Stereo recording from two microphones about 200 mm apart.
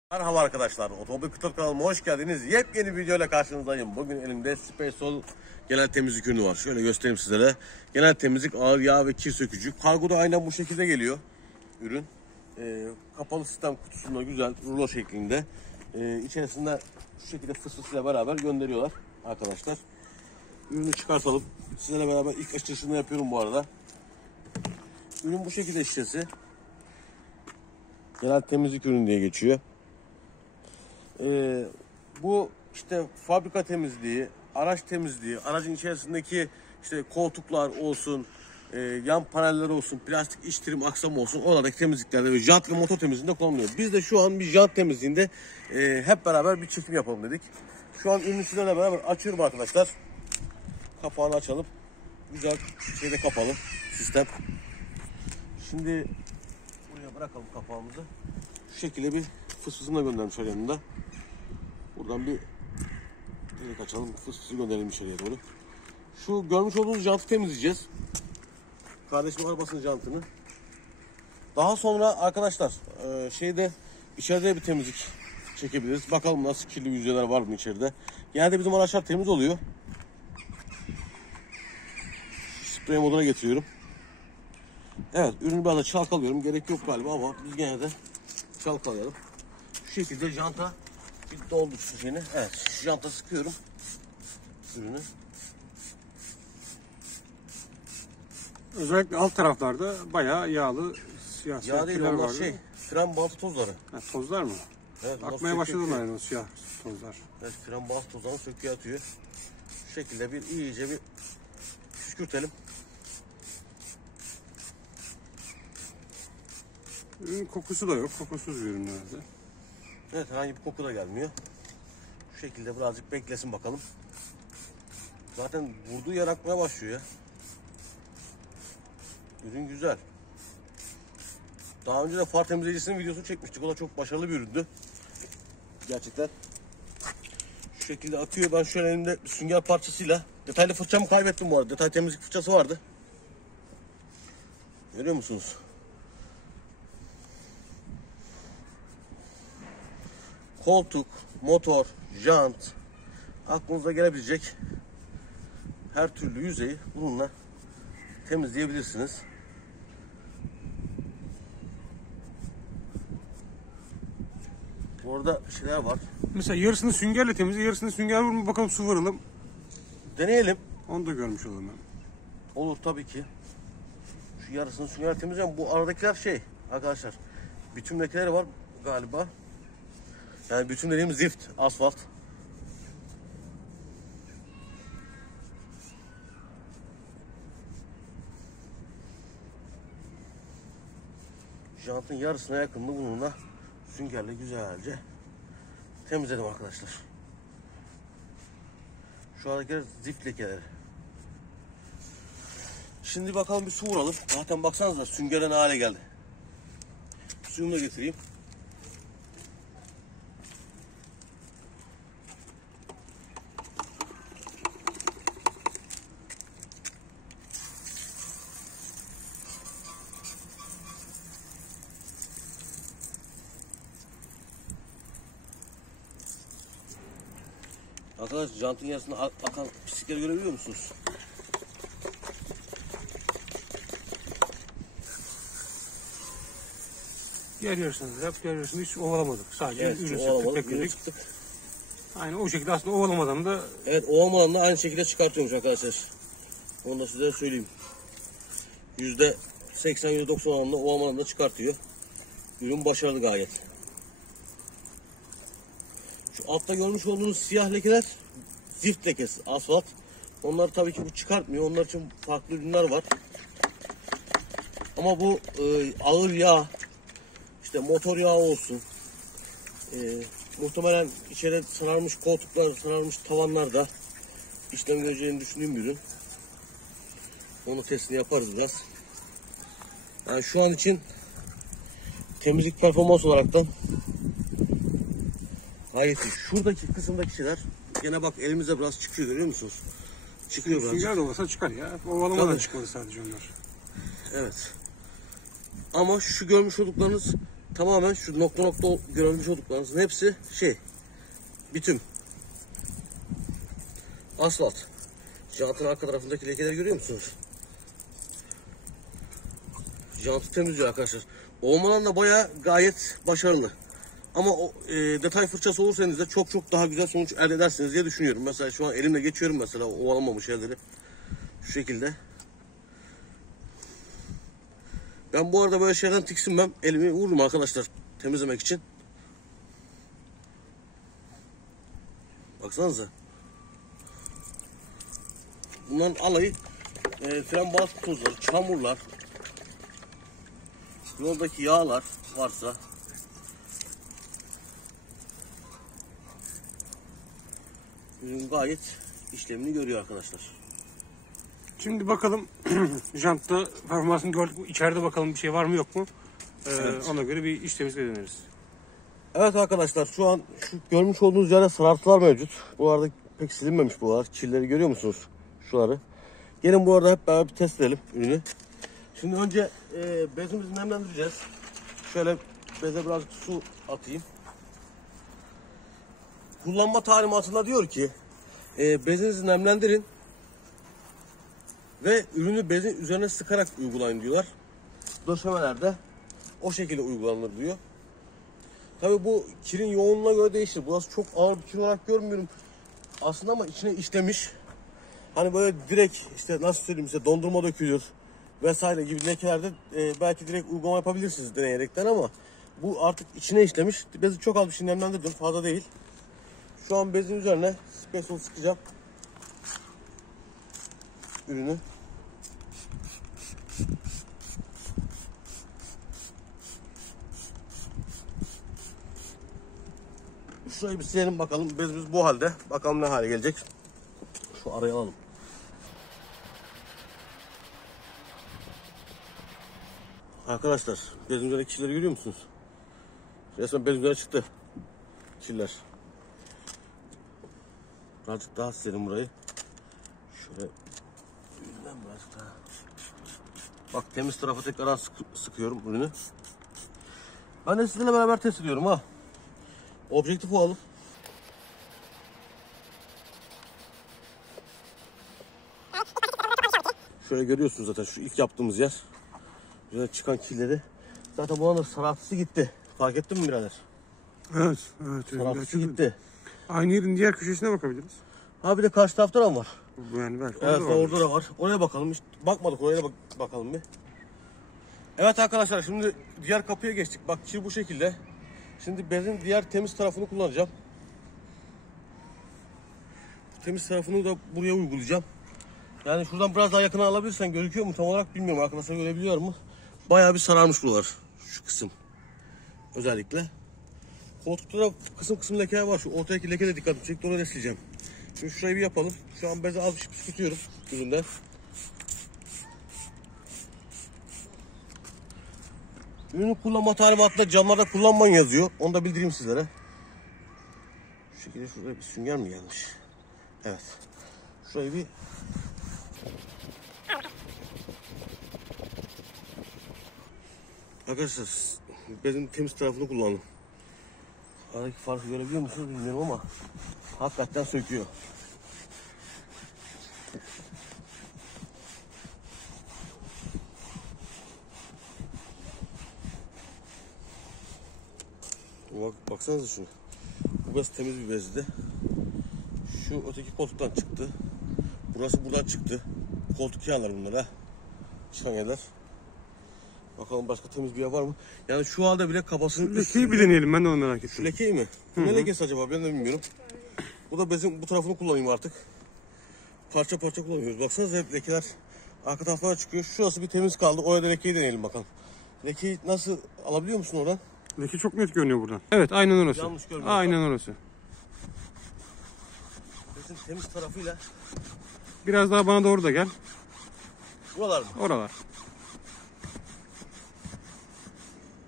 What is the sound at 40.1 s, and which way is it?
Speech, 90° right.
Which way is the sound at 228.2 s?
30° right (ahead or behind).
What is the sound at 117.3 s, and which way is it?
Speech, 20° right (ahead or behind).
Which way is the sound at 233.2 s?
70° right (ahead or behind).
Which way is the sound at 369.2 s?
45° left (ahead or behind).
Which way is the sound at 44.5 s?
60° right (ahead or behind).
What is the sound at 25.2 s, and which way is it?
Speech, 20° right (ahead or behind).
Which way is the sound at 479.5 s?
15° right (ahead or behind).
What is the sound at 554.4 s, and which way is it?
Speech, 60° right (ahead or behind).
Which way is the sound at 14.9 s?
45° right (ahead or behind).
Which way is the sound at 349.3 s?
40° right (ahead or behind).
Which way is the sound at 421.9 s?
Centre (ahead or behind).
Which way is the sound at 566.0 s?
25° right (ahead or behind).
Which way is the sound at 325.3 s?
65° right (ahead or behind).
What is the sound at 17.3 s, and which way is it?
A man's voice, 25° right (ahead or behind).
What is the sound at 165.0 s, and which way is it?
Speech, 75° right (ahead or behind).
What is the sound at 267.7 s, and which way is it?
Speech, 45° right (ahead or behind).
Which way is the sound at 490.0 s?
55° right (ahead or behind).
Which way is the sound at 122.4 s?
50° right (ahead or behind).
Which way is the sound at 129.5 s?
55° right (ahead or behind).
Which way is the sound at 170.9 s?
15° right (ahead or behind).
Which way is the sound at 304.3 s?
60° right (ahead or behind).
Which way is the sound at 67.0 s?
45° right (ahead or behind).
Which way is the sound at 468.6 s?
25° left (ahead or behind).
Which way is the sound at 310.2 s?
60° right (ahead or behind).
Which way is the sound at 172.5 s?
40° right (ahead or behind).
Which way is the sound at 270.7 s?
40° right (ahead or behind).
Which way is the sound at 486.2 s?
15° right (ahead or behind).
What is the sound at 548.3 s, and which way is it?
Speech, 20° right (ahead or behind).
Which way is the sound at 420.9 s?
20° right (ahead or behind).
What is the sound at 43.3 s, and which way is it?
Speech, 55° right (ahead or behind).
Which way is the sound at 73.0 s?
30° right (ahead or behind).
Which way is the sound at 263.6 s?
85° right.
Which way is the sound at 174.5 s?
45° right (ahead or behind).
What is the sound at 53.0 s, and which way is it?
Speech, 50° right (ahead or behind).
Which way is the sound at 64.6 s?
35° right (ahead or behind).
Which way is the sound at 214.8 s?
60° right (ahead or behind).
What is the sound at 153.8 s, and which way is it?
Speech, 90° right.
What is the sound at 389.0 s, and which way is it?
Speech, 25° right (ahead or behind).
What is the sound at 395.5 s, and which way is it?
Speech, 40° left (ahead or behind).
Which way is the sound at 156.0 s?
80° right.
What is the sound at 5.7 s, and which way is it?
Speech, 85° right.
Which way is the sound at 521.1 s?
55° right (ahead or behind).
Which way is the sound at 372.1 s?
Centre (ahead or behind).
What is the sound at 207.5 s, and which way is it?
Speech, 40° right (ahead or behind).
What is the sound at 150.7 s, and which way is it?
Speech, 90° right.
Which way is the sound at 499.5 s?
45° right (ahead or behind).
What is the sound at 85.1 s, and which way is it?
Speech, 25° right (ahead or behind).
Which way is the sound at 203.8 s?
40° right (ahead or behind).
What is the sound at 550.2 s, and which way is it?
Speech, 35° right (ahead or behind).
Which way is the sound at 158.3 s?
90° right.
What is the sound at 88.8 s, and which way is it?
Speech, 45° right (ahead or behind).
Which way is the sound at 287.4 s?
55° right (ahead or behind).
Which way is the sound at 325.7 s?
60° right (ahead or behind).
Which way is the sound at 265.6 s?
45° right (ahead or behind).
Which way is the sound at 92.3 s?
70° right (ahead or behind).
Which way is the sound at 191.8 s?
60° right (ahead or behind).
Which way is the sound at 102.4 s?
60° right (ahead or behind).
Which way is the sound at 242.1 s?
5° right (ahead or behind).